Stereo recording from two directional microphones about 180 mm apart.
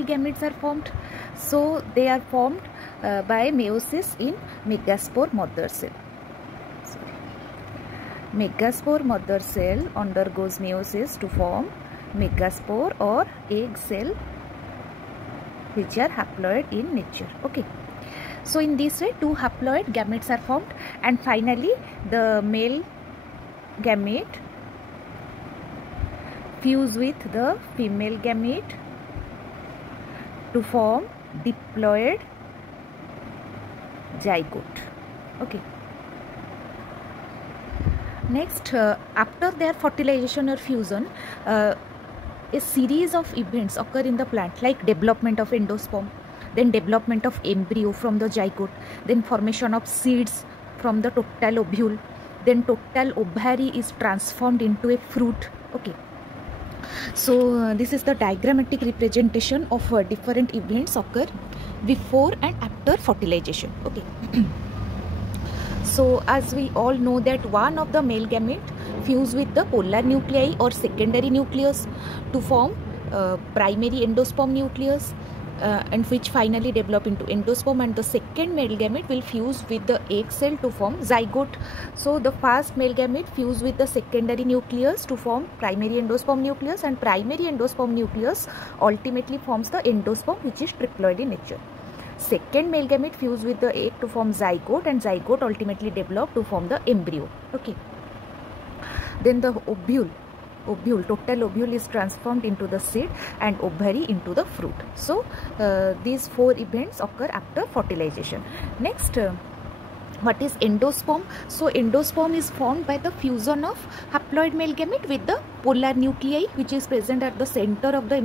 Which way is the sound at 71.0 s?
25° right (ahead or behind).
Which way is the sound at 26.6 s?
10° left (ahead or behind).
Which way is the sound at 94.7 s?
15° left (ahead or behind).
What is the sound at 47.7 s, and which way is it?
A woman's voice, 10° right (ahead or behind).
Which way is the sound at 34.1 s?
10° left (ahead or behind).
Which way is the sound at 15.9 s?
10° left (ahead or behind).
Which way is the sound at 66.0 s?
Centre (ahead or behind).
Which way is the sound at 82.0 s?
10° left (ahead or behind).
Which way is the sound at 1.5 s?
5° left (ahead or behind).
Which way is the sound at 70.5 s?
25° right (ahead or behind).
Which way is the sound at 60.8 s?
30° right (ahead or behind).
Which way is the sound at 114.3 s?
10° right (ahead or behind).